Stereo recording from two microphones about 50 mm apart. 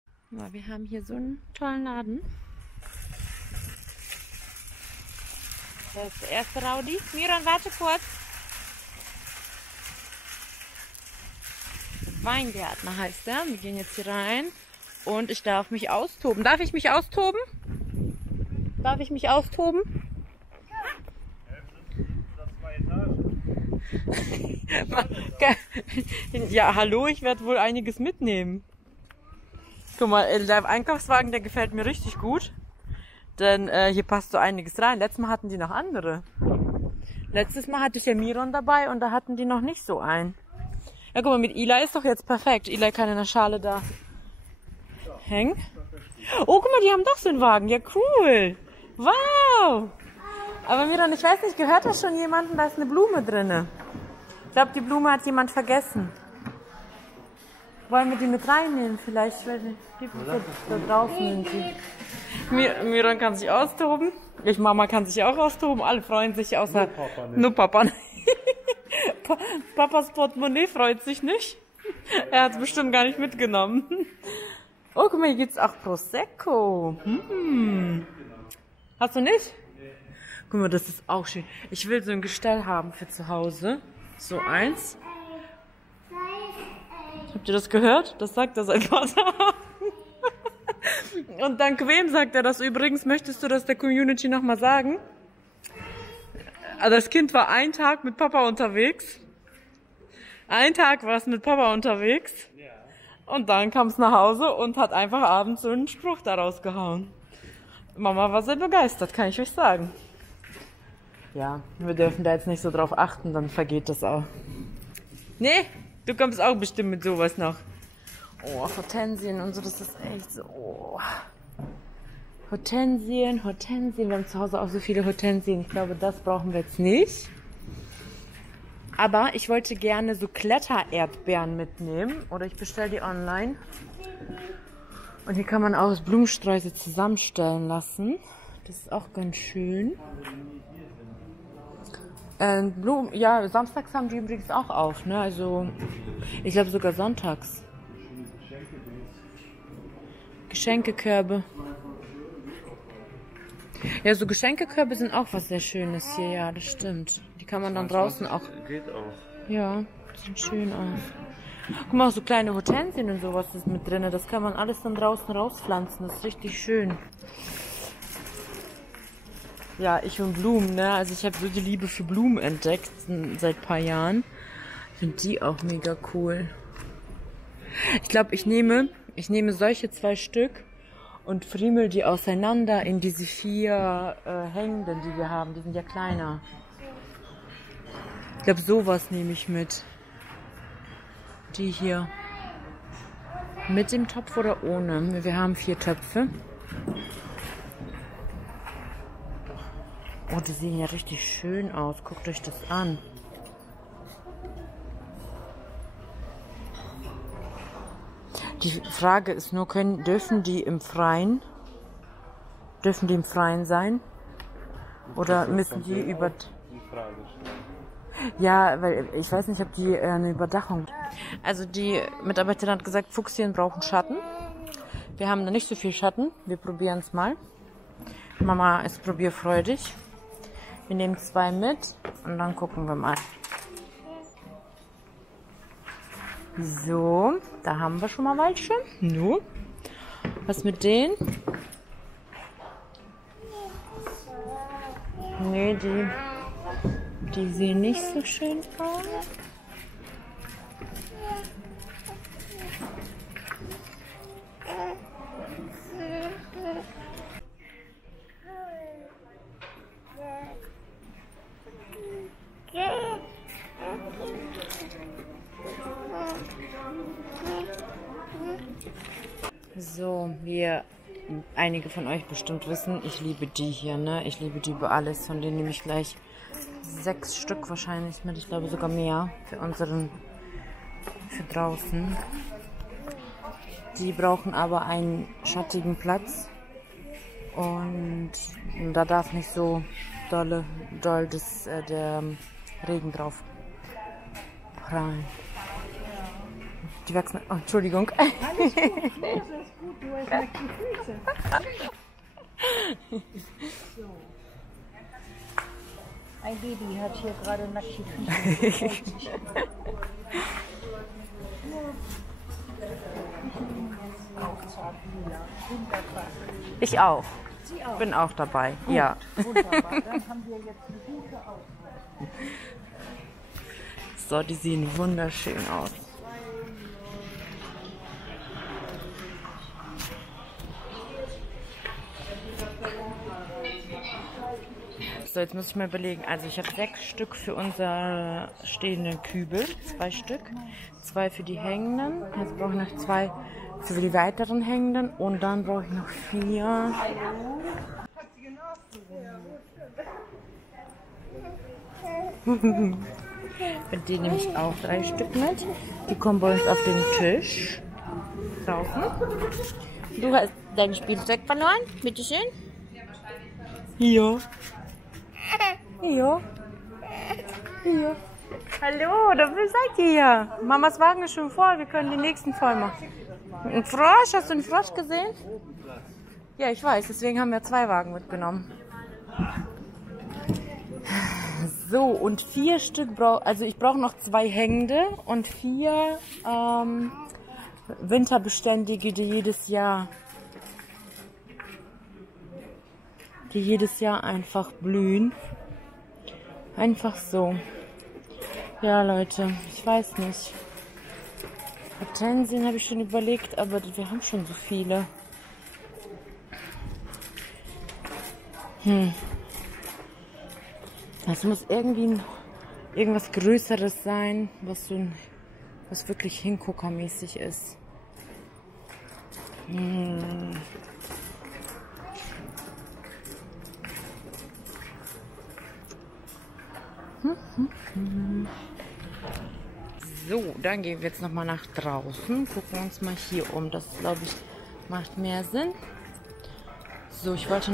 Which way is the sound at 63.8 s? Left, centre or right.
Left.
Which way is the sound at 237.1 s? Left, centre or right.
Left.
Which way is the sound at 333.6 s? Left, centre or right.
Left.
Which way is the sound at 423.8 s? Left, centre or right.
Right.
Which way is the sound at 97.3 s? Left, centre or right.
Left.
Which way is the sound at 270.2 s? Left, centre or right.
Left.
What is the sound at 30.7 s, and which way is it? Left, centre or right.
A woman's voice, left.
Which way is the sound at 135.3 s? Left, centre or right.
Left.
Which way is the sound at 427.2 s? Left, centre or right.
Left.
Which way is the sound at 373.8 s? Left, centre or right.
Left.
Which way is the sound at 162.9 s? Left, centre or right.
Left.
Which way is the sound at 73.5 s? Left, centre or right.
Left.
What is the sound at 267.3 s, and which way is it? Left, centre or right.
Music, right.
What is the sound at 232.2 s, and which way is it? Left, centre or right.
Speech, left.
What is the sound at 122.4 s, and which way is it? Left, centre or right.
A woman's voice, left.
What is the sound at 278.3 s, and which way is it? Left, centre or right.
A man's voice, left.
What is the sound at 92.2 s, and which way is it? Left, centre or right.
A woman's voice, left.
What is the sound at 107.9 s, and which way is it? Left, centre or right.
A woman's voice, left.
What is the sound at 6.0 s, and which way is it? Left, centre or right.
Speech, right.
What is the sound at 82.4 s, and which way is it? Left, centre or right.
Speech, left.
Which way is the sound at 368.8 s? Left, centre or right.
Left.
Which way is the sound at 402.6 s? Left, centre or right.
Left.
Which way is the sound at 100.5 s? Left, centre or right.
Centre.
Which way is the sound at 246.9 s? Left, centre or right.
Centre.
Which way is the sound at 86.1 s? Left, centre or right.
Right.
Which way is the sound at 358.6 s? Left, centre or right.
Left.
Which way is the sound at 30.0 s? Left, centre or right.
Left.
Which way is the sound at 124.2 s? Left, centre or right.
Centre.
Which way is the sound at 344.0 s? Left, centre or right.
Left.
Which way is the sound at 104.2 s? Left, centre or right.
Left.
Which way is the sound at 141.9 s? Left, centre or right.
Left.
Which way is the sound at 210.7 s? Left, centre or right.
Left.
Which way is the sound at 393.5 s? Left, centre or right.
Left.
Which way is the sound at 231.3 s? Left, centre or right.
Left.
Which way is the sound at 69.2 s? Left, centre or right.
Left.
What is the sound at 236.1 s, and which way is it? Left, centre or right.
Music, right.